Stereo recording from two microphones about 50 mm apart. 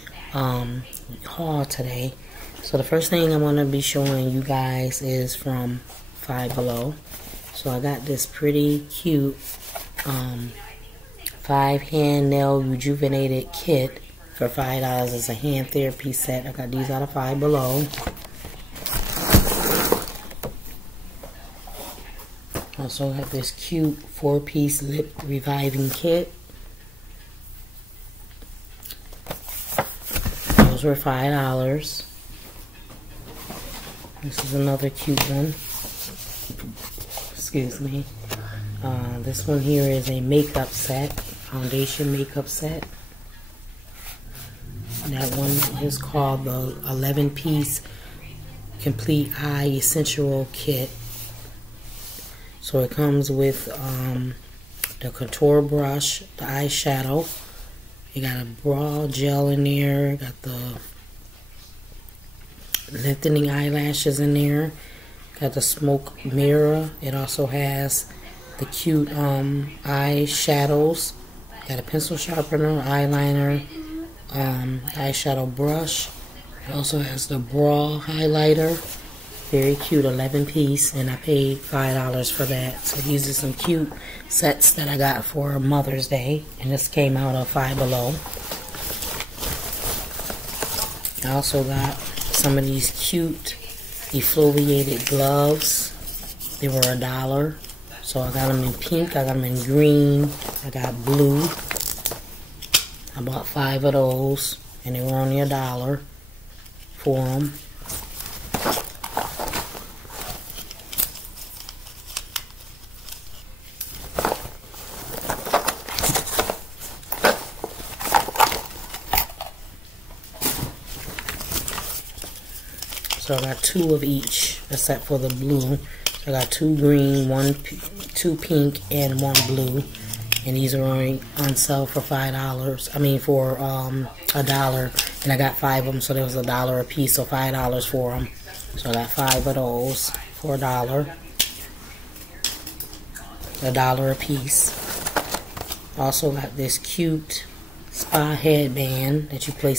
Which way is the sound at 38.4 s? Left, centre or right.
Centre.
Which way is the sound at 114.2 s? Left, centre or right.
Centre.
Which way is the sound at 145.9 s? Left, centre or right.
Centre.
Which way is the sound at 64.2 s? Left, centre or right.
Centre.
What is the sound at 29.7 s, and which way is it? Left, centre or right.
Chopping, right.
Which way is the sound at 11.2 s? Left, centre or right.
Centre.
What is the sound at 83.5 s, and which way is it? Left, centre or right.
A woman's voice, centre.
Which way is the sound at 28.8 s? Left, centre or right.
Centre.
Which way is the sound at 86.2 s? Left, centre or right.
Centre.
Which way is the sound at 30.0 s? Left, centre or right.
Right.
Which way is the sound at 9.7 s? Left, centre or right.
Right.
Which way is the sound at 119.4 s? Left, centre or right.
Left.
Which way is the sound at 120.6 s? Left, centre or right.
Centre.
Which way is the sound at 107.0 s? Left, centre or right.
Centre.